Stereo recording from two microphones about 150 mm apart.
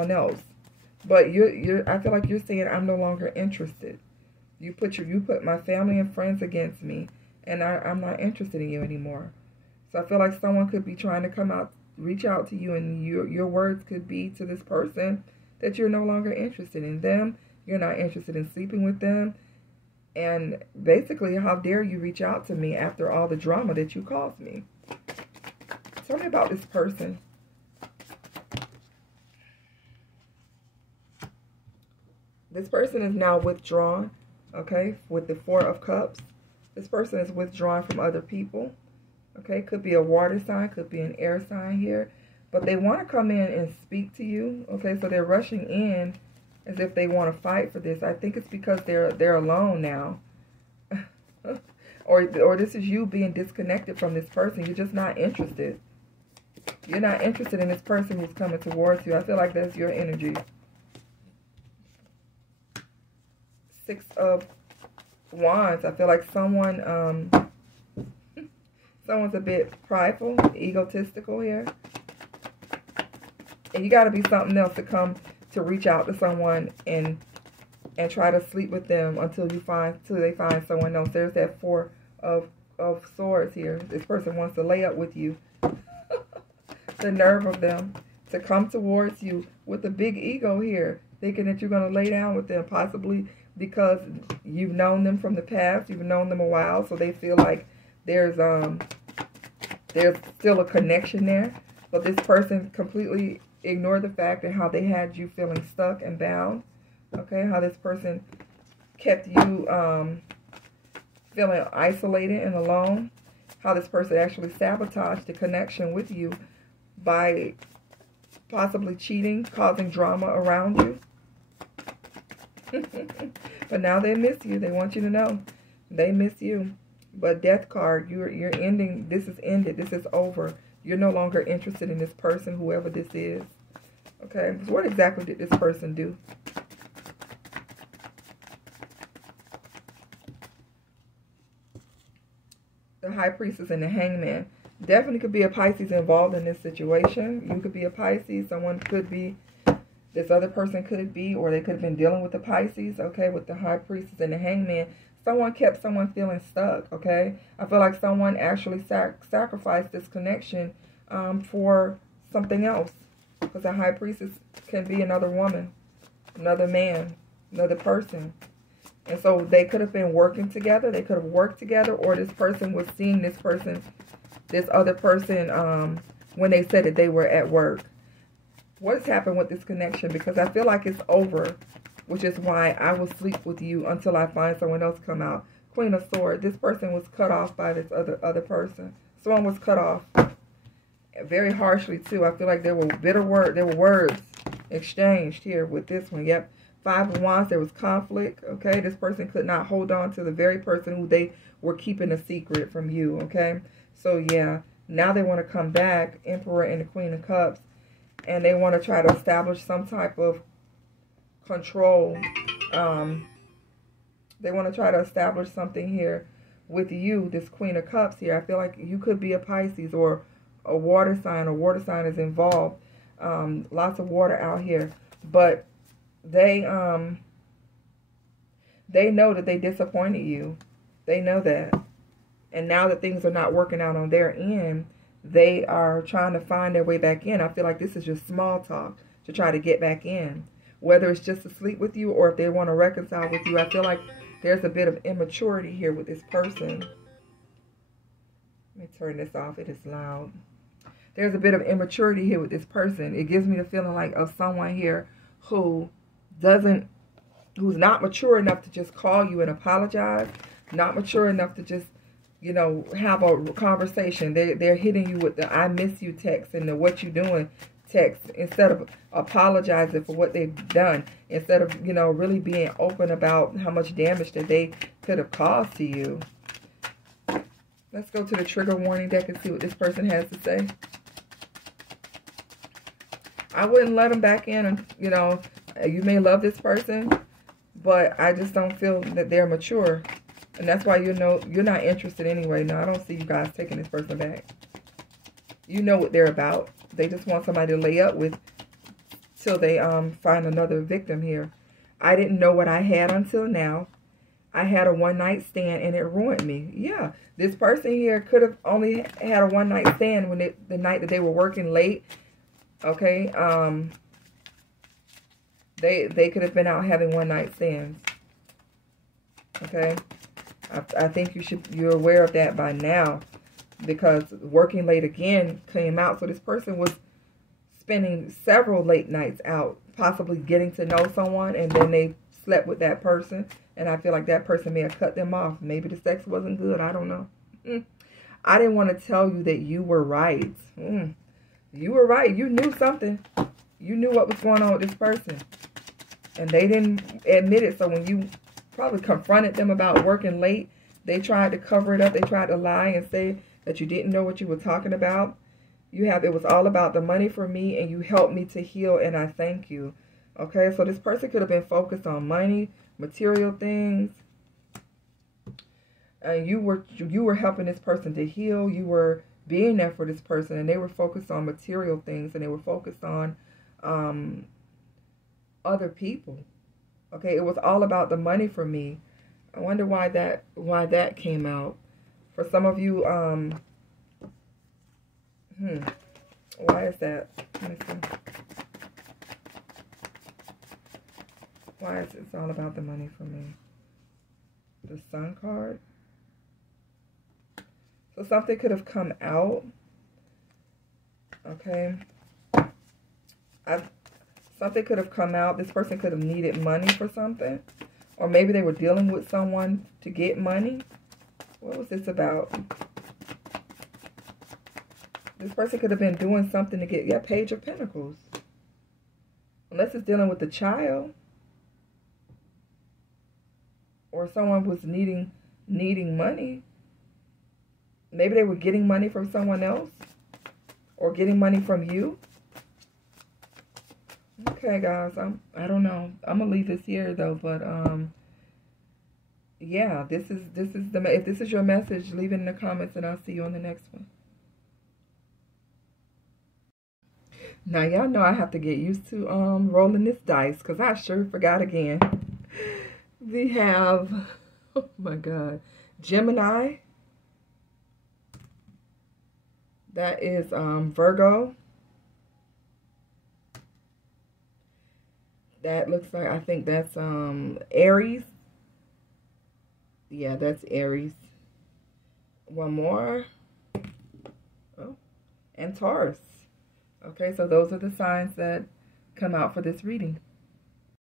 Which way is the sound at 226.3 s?
50° left (ahead or behind).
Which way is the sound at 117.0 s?
55° left (ahead or behind).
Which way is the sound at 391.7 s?
60° left (ahead or behind).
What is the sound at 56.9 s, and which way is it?
Speech, 60° left (ahead or behind).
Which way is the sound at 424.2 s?
55° left (ahead or behind).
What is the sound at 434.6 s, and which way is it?
Speech, 50° left (ahead or behind).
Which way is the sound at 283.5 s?
60° left (ahead or behind).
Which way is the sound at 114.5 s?
55° left (ahead or behind).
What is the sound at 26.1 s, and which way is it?
Speech, 60° left (ahead or behind).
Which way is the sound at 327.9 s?
55° left (ahead or behind).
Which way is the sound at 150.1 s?
50° left (ahead or behind).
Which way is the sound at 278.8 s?
60° left (ahead or behind).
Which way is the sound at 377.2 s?
55° left (ahead or behind).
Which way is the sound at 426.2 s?
50° left (ahead or behind).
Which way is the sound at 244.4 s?
55° left (ahead or behind).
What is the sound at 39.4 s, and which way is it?
Speech, 50° left (ahead or behind).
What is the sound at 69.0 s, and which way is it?
Speech, 55° left (ahead or behind).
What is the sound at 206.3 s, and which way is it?
Speech, 50° left (ahead or behind).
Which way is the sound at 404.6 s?
50° left (ahead or behind).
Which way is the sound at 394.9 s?
55° left (ahead or behind).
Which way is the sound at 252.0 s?
60° left (ahead or behind).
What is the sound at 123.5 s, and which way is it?
Speech, 55° left (ahead or behind).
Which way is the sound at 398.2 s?
50° left (ahead or behind).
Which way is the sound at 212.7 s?
50° left (ahead or behind).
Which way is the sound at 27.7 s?
35° left (ahead or behind).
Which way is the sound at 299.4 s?
55° left (ahead or behind).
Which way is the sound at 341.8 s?
55° left (ahead or behind).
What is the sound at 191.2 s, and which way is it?
Speech, 55° left (ahead or behind).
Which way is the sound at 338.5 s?
60° left (ahead or behind).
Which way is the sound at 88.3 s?
55° left (ahead or behind).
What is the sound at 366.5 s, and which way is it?
Speech, 55° left (ahead or behind).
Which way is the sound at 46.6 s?
55° left (ahead or behind).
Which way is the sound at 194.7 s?
55° left (ahead or behind).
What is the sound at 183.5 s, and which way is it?
Speech, 55° left (ahead or behind).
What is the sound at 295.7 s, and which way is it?
Speech, 55° left (ahead or behind).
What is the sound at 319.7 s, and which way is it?
Speech, 45° left (ahead or behind).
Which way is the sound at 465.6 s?
50° left (ahead or behind).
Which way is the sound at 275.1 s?
50° left (ahead or behind).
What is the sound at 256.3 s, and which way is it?
Speech, 50° left (ahead or behind).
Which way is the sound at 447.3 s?
55° left (ahead or behind).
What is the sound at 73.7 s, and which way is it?
Speech, 55° left (ahead or behind).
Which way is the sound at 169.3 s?
55° left (ahead or behind).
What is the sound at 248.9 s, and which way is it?
Speech, 50° left (ahead or behind).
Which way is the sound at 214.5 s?
50° left (ahead or behind).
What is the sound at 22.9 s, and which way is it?
Speech, 65° left (ahead or behind).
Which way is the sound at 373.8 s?
55° left (ahead or behind).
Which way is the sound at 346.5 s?
55° left (ahead or behind).